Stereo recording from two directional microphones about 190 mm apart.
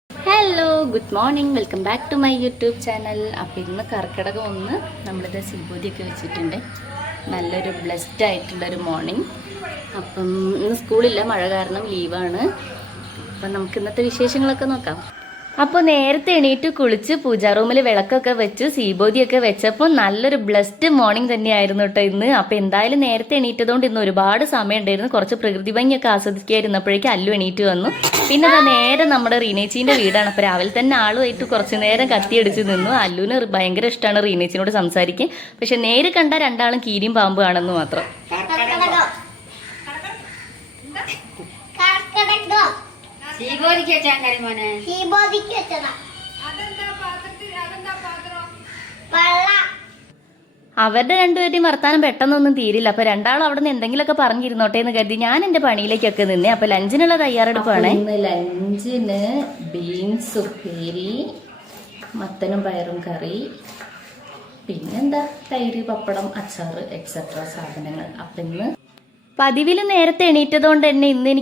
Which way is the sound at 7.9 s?
Centre (ahead or behind).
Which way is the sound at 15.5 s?
5° left (ahead or behind).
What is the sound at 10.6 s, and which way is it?
A woman's voice, 5° right (ahead or behind).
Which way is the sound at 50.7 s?
10° left (ahead or behind).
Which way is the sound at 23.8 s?
5° left (ahead or behind).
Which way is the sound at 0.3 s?
5° right (ahead or behind).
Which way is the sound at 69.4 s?
10° left (ahead or behind).